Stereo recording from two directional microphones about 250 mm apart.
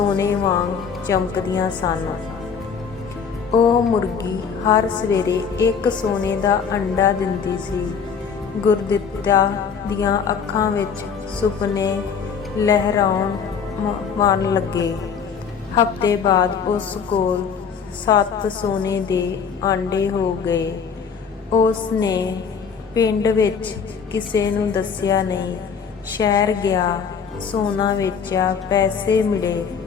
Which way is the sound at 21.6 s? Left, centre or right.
Centre.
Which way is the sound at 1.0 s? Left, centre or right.
Centre.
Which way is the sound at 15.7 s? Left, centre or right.
Centre.